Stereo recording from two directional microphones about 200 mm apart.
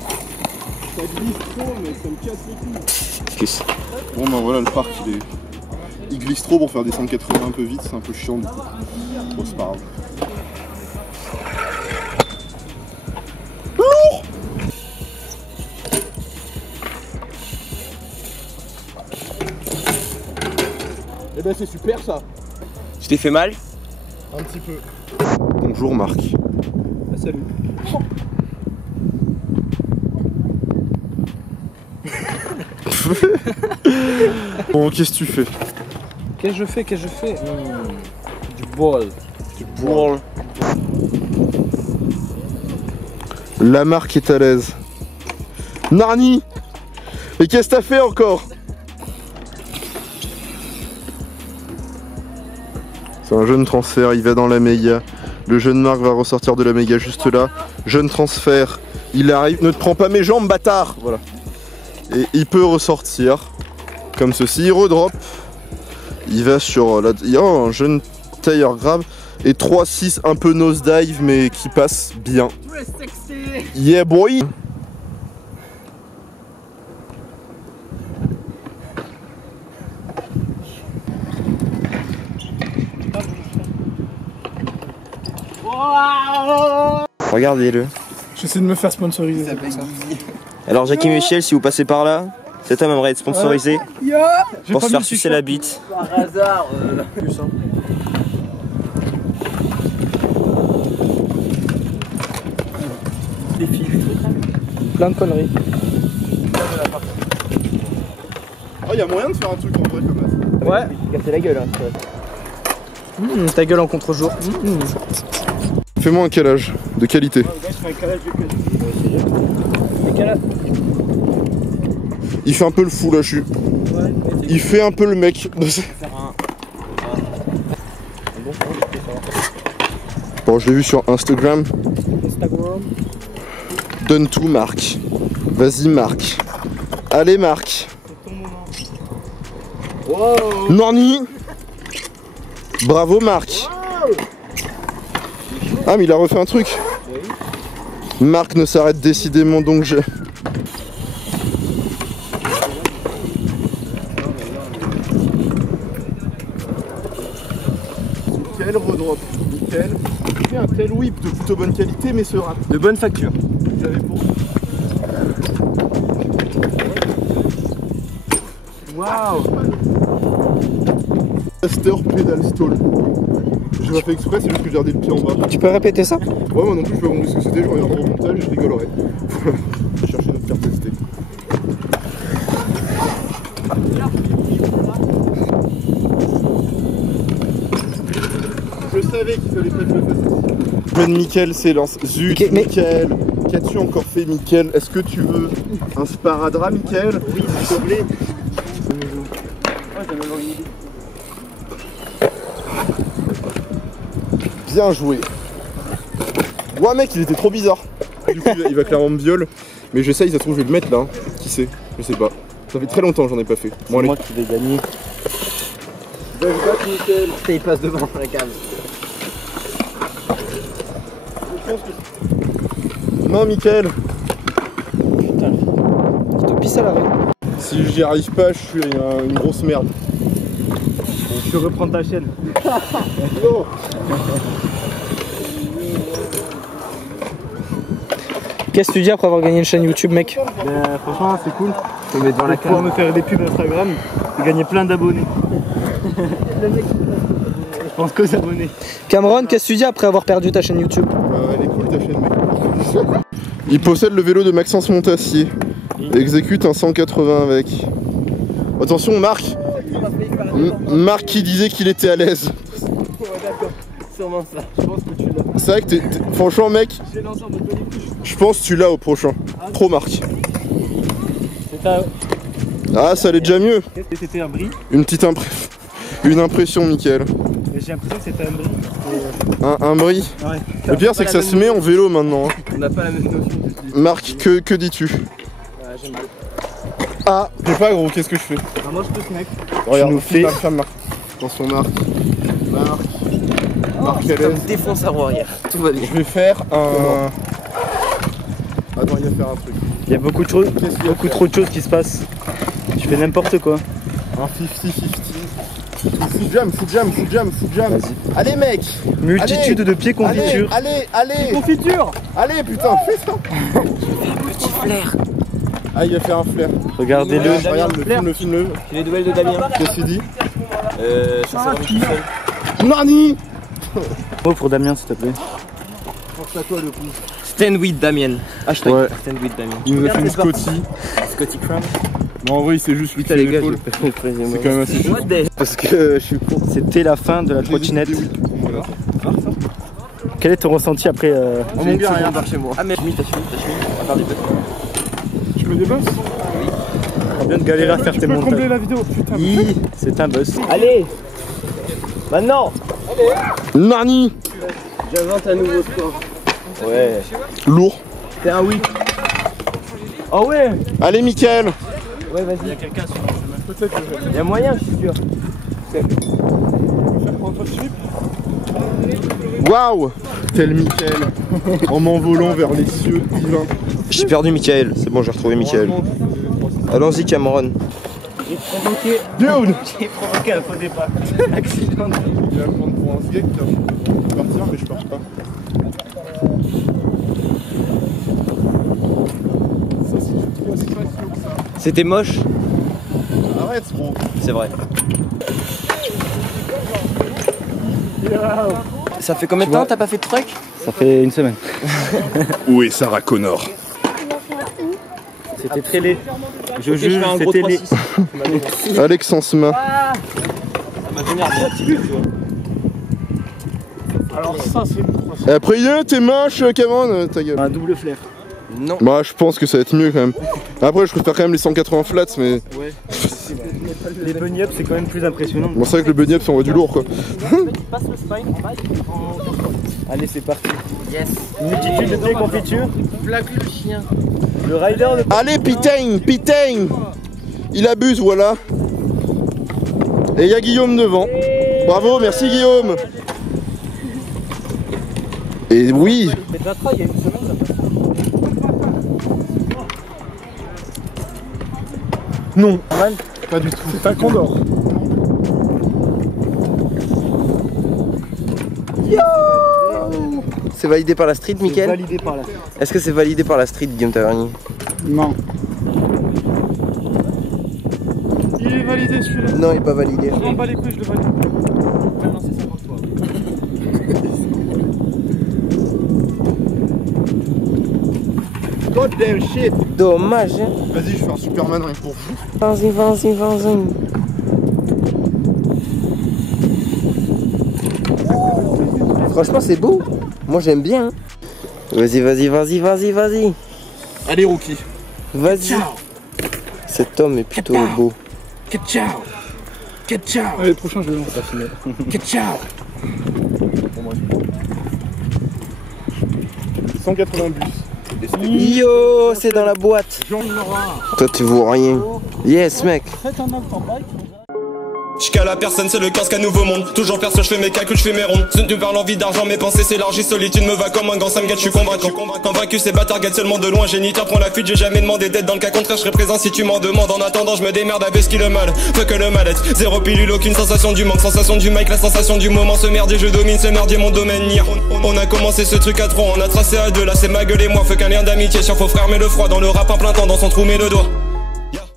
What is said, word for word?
Ça glisse trop, mais ça me casse les couilles. Bon bah voilà, le parc il, est... il glisse trop pour faire des cent quatre-vingts un peu vite, c'est un peu chiant du coup. Bon, c'est pas grave. Lourd. Eh ben c'est super ça. Tu t'es fait mal? Un petit peu. Bonjour Marc. Ah, salut. Oh. Bon, qu'est-ce que tu fais? Qu'est-ce que je fais? Qu'est-ce que je fais? mmh. Du bol. Du bol. La marque est à l'aise. Narni! Mais qu'est-ce que t'as fait encore? C'est un jeune transfert, il va dans la méga. Le jeune Marc va ressortir de la méga juste là. Jeune transfert, il arrive. Ne te prends pas mes jambes, bâtard! Voilà. Et il peut ressortir comme ceci, il redrop. Il va sur la... Il y a un jeune tailleur grave. Et trois six un peu nosedive mais qui passe bien. Yeah boy. Regardez-le. J'essaie de me faire sponsoriser. Ça ça. Alors Jackie Michel, si vous passez par là, cet homme aimerait être sponsorisé euh, yeah. pour se faire sucer la bite. Par hasard. Euh... Des fils. Plein de conneries. Oh, y a moyen de faire un truc en vrai comme ça. Ouais. Casser la gueule. Hein, mmh, ta gueule en contre-jour. Mmh. Fais-moi un calage de qualité. Il fait un peu le fou là, je suis. Il fait un peu le mec. Bon, je l'ai vu sur Instagram. Instagram. Donne tout, Marc. Vas-y, Marc. Allez, Marc. Wow. Norni. Bravo, Marc. Wow. Ah, mais il a refait un truc. Marc ne s'arrête décidément donc j'ai. Nickel, redrop, nickel. Fait un tel whip de plutôt bonne qualité mais se rate. De bonne facture. Vous avez pour. Waouh. Master pedal stall. J'ai pas fait exprès, c'est juste que j'ai gardé le pied en bas. Tu peux répéter ça? Ouais, moi non plus je vais voir ce que c'était, je regarderai au montage et je rigolerai. Je vais chercher notre carte testée. Je savais qu'il fallait pas que je le fasse. Ben Mickaël s'élance. Zut, okay, mais... Mickaël, qu'as-tu encore fait, Mickaël? Est-ce que tu veux un sparadrap, Mickaël? Oui, s'il te plaît. Ouais, j'avais une idée. Bien joué. Ouah mec, il était trop bizarre. Du coup il va clairement me viol. Mais j'essaye, ça se trouve je vais le mettre là. Qui sait? Je sais pas. Ça fait très longtemps que j'en ai pas fait. Bon, c'est moi qui vais gagner. Je vais battre Mickaël. Il passe devant la cave. Que... Non Mickaël. Putain, il te pisse à l'arrêt. Si j'y arrive pas, je suis une grosse merde. Je peux reprendre ta chaîne. Non. Qu'est-ce que tu dis après avoir gagné une chaîne YouTube, mec? Ben, franchement, c'est cool. Je peux mettre devant la cam. Pouvoir me faire des pubs Instagram et gagner plein d'abonnés. Je pense qu'aux abonnés. Cameron, qu'est-ce que tu dis après avoir perdu ta chaîne YouTube? euh, Elle est cool ta chaîne, mec. Il possède le vélo de Maxence Montassier. Exécute un cent quatre-vingts avec. Attention, Marc. Marc qui disait qu'il était à l'aise. Ouais, d'accord. Sûrement ça. Je pense que tu l'as. C'est vrai que t'es. Franchement, mec. Je pense que tu l'as au prochain. Ah, Pro Marc. Ah, ça allait déjà mieux. C'était un bris. Une petite impression. Une impression, Mickaël. J'ai l'impression que c'était un bris. Un, un bris. Ouais. Le pire, c'est que ça se met en vélo maintenant. Hein. On n'a pas la même notion. Marc, que, que dis-tu? Ouais, j'ai mal. Ah, j'ai pas gros, qu'est-ce que je fais? Ah, moi je peux snack. Regarde, nous fait. Marc. Attention Marc. Marc. Oh, Marc, ça me défonce à arrière. Tout va bien. Je vais faire un. Attends, il va faire un truc. Il y a beaucoup de choses, beaucoup trop de choses qui se passent. Tu fais n'importe quoi. Un cinquante cinquante. Full jam, full jam, full jam, full jam. Allez mec. Multitude allez, de pieds confiture. Allez, allez, allez. Confiture. Allez putain, fais ça. Un petit flair. Ah, il va faire un flair. Regardez-le. Ouais, regarde, le film, le film, le. J'ai les nouvelles de Damien. Qu'est-ce qu'il dit? Euh, je sais pas. Nani. Oh, pour Damien, s'il te plaît. Pense à toi le coup. Stand with Damien. Hashtag ouais. Stand with Damien. Il nous a fait une Scotty. Scotty Crown. Bon, en vrai, c'est juste lui qui a les épaules. C'est quand même assez chaud. Parce que je suis con. C'était la fin de la trottinette. Voilà. Quel est ton ressenti après euh... Oh mon gars, rien par chez moi. Ah, mais t'as fini, t'as fini. On va faire des petits. Je me débosse? Oui. On vient de galérer à faire tes montages. Tu peux combler la vidéo, putain. C'est un boss. Allez. Maintenant. Allez. Nani. J'invente un nouveau sport. Ouais. Lourd. C'est un oui. Oh ouais. Allez, Mickaël. Ouais, vas-y. Il y a quelqu'un sur le chemin. Peut-être. Il y a moyen, je suis sûr. Waouh. Tel Mickaël. En m'envolant vers les cieux divins. J'ai perdu Mickaël. C'est bon, j'ai retrouvé Mickaël. Allons-y, Cameron. J'ai provoqué. Dude. J'ai provoqué un faux départ. Accident. Il va me prendre pour un skate. Je vais partir, mais je pars pas. C'était moche. Arrête gros. C'est vrai. Ça fait combien de temps t'as pas fait de trek? Ça fait une semaine. Où est Sarah Connor? C'était très laid. Je juge, c'était laid. Alex en semain. Ça m'a donné un petit peu. Alors ça c'est... Après yeah, t'es moche Cameron, ta gueule. Un double flair. Non. Bah je pense que ça va être mieux quand même. Après je préfère quand même les cent quatre-vingts flats mais... Ouais. Les bunny up c'est quand même plus impressionnant. Bon c'est vrai que le bunny up ça envoie du lourd quoi. Allez c'est parti. Yes. Multitude de pieds confiture. Plaque le chien. Le rider de... Allez Pitain, Pitain. Il abuse voilà. Et il y a Guillaume devant. Bravo, merci Guillaume. Et oui. C'est déjà ça, il y a une semaine ça. Non, mal. Pas du tout. C'est un condor. Yo. C'est validé par la street, Mickaël? Validé par la street. Est-ce que c'est validé par la street, Guillaume Tavernier? Non. Il est validé celui-là. Non, il est pas validé. Je m'en bats les couilles, je le valide. Maintenant c'est ça pour toi. God damn shit. Dommage. Hein. Vas-y, je fais un Superman rien pour vous. Vas-y, vas-y, vas-y. Franchement, c'est beau. Moi, j'aime bien. Hein. Vas-y, vas-y, vas-y, vas-y, vas-y. Allez, Rookie. Vas-y. Cet homme est plutôt Ciao. beau. Ciao. Ciao. Allez, le prochain, je vais lancer. Ciao. cent quatre-vingts bus. Yo, c'est dans la boîte. Toi tu vois rien. Yes mec. Jusqu'à la personne c'est le casque à nouveau monde. Toujours perso, je fais mes calculs, je fais mes ronds. Ce ne parle envie d'argent, mes pensées s'élargissent. Solitude me va comme un gant, ça me gâte, je suis convaincant. Convaincu ces bâtards guettent seulement de loin. Géniteur prend la fuite, j'ai jamais demandé d'aide. Dans le cas contraire je serai présent si tu m'en demandes. En attendant je me démerde avec ce qui le mal. Fuck le mal-être, zéro pilule, aucune sensation du manque. Sensation du mic, la sensation du moment. Ce merdier je domine, ce merdier mon domaine. On a commencé ce truc à trois, on a tracé à deux. Là c'est ma gueule et moi, fuck un lien d'amitié sur faux frères. Mais le froid dans le rap en plein temps, dans son trou met le doigt.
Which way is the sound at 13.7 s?
Centre (ahead or behind).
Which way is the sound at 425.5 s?
Centre (ahead or behind).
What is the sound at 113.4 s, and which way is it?
Speech, centre (ahead or behind).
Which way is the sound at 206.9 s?
5° right (ahead or behind).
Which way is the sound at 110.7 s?
Centre (ahead or behind).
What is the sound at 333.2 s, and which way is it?
Speech, centre (ahead or behind).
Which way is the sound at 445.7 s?
Centre (ahead or behind).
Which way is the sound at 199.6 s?
Centre (ahead or behind).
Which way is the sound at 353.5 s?
Centre (ahead or behind).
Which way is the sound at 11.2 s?
Centre (ahead or behind).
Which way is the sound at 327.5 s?
Centre (ahead or behind).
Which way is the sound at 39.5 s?
Centre (ahead or behind).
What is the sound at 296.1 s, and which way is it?
Speech, centre (ahead or behind).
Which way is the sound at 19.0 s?
Centre (ahead or behind).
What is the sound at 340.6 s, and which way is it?
Speech, 30° left (ahead or behind).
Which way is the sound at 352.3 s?
25° left (ahead or behind).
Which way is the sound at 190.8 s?
Centre (ahead or behind).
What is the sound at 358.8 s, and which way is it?
Stir, centre (ahead or behind).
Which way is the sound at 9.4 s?
Centre (ahead or behind).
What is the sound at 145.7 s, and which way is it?
Speech, centre (ahead or behind).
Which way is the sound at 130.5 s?
Centre (ahead or behind).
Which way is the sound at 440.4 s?
Centre (ahead or behind).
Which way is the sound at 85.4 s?
Centre (ahead or behind).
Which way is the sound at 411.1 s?
Centre (ahead or behind).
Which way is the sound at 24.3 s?
Centre (ahead or behind).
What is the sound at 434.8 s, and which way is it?
Speech, 20° left (ahead or behind).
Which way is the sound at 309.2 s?
Centre (ahead or behind).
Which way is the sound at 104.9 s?
Centre (ahead or behind).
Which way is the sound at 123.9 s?
Centre (ahead or behind).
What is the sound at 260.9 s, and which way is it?
Speech, 5° right (ahead or behind).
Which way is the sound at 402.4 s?
Centre (ahead or behind).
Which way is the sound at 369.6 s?
Centre (ahead or behind).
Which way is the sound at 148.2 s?
Centre (ahead or behind).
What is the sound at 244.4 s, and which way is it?
Speech, centre (ahead or behind).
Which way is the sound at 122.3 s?
Centre (ahead or behind).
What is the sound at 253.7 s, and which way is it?
Speech, centre (ahead or behind).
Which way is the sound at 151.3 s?
Centre (ahead or behind).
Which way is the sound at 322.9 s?
20° left (ahead or behind).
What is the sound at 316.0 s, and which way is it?
Speech, 25° left (ahead or behind).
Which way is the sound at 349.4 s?
Centre (ahead or behind).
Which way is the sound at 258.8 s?
Centre (ahead or behind).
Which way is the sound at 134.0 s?
Centre (ahead or behind).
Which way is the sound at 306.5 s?
20° left (ahead or behind).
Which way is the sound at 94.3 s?
5° left (ahead or behind).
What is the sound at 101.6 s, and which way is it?
Horse, centre (ahead or behind).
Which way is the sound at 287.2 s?
Centre (ahead or behind).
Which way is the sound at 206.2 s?
Centre (ahead or behind).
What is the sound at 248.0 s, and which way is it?
Speech, centre (ahead or behind).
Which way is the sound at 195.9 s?
Centre (ahead or behind).